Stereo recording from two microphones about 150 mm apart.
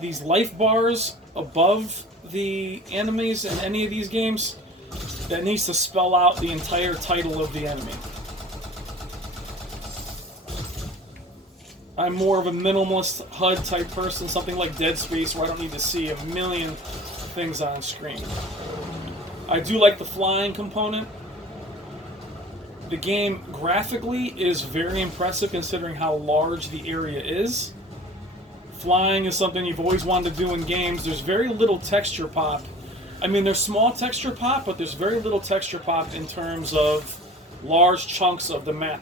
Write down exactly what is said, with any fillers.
These life bars above the enemies in any of these games, that needs to spell out the entire title of the enemy. I'm more of a minimalist H U D type person, something like Dead Space, where I don't need to see a million things on screen. I do like the flying component. The game graphically is very impressive considering how large the area is. Flying is something you've always wanted to do in games. There's very little texture pop. I mean, there's small texture pop, but there's very little texture pop in terms of large chunks of the map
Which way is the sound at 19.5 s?
50° right (ahead or behind).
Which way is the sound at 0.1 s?
45° right (ahead or behind).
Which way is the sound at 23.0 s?
45° right (ahead or behind).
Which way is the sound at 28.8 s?
45° right (ahead or behind).